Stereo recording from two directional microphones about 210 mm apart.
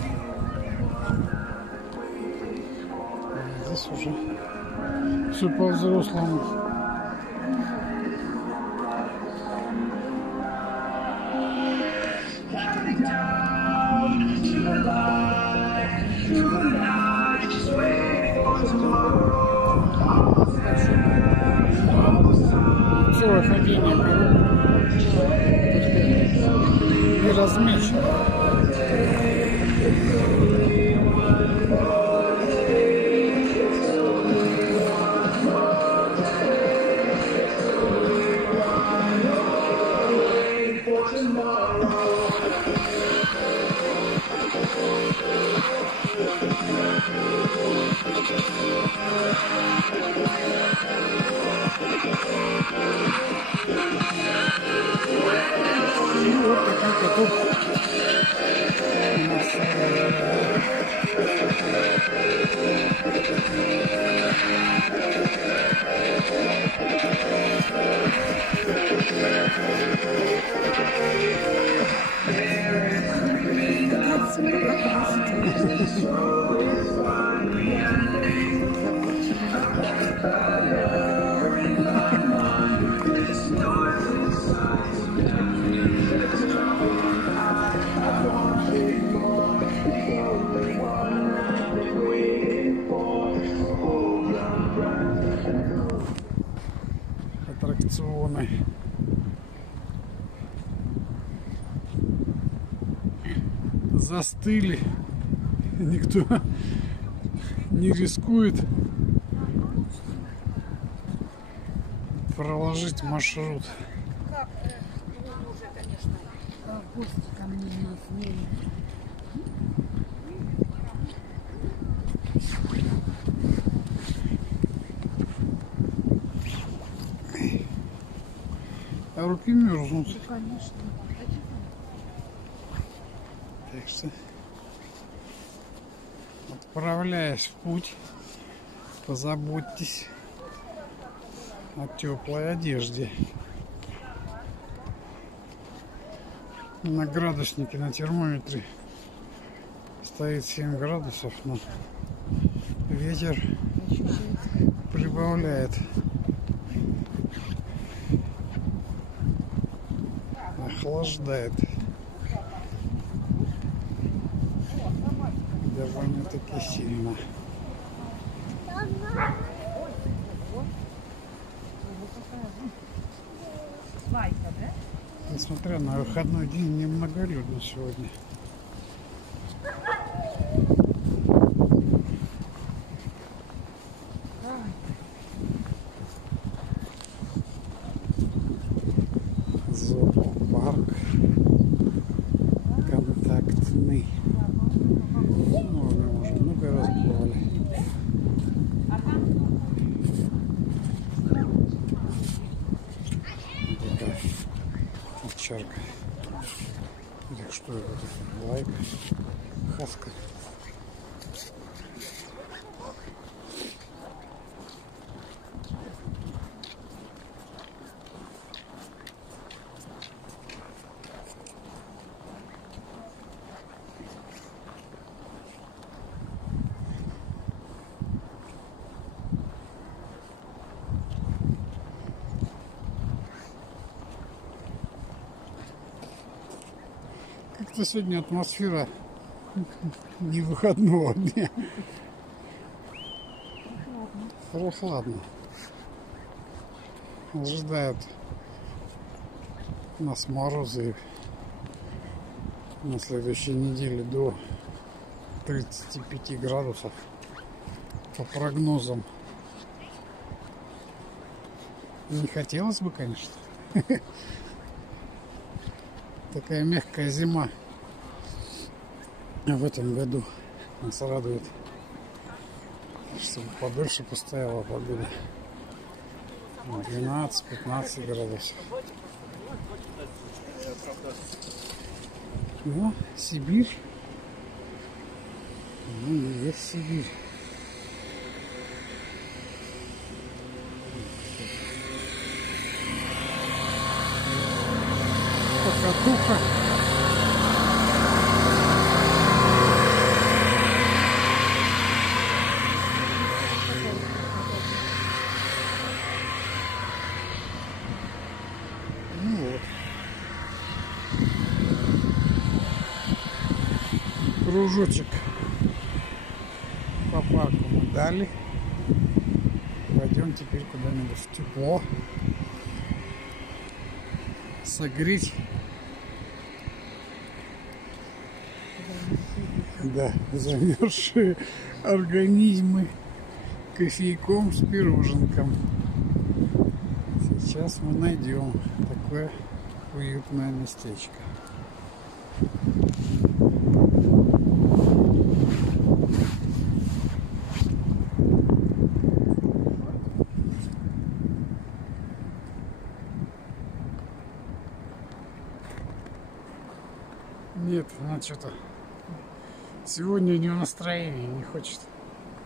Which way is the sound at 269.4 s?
20° right (ahead or behind).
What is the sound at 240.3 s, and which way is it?
Speech, 15° right (ahead or behind).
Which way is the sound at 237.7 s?
15° right (ahead or behind).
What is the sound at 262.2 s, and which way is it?
Speech, 15° right (ahead or behind).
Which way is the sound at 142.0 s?
10° left (ahead or behind).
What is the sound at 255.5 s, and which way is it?
Speech, 15° right (ahead or behind).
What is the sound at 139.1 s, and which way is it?
Speech, 10° left (ahead or behind).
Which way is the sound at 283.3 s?
15° right (ahead or behind).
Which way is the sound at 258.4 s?
10° right (ahead or behind).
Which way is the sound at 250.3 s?
20° right (ahead or behind).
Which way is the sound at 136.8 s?
10° left (ahead or behind).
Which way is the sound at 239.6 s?
10° left (ahead or behind).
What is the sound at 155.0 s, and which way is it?
Speech, 15° left (ahead or behind).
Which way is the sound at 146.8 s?
10° left (ahead or behind).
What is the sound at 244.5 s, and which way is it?
Speech, 20° right (ahead or behind).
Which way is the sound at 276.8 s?
15° right (ahead or behind).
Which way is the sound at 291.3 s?
45° right (ahead or behind).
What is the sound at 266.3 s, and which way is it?
Speech, 15° right (ahead or behind).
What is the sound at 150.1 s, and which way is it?
Speech, 10° left (ahead or behind).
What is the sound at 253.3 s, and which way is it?
Speech, 15° right (ahead or behind).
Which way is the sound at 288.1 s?
55° right (ahead or behind).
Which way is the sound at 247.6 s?
15° right (ahead or behind).